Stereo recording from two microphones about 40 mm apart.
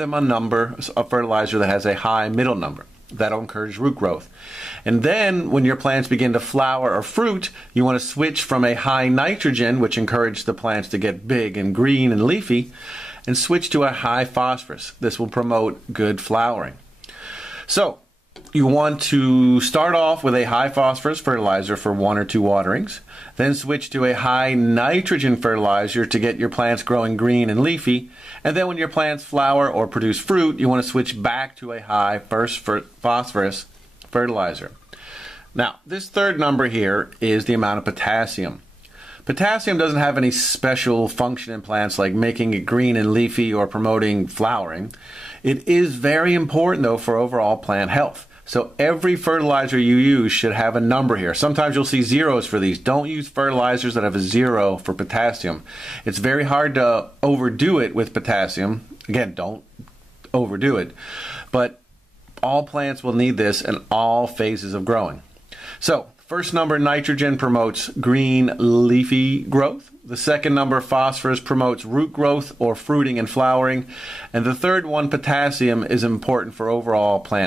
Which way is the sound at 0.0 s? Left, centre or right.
Right.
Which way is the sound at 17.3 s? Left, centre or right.
Centre.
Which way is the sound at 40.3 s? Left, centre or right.
Centre.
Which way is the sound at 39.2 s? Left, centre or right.
Centre.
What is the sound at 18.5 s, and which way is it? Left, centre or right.
Speech, centre.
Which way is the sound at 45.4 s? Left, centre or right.
Right.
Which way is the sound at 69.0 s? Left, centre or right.
Right.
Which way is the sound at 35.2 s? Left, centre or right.
Centre.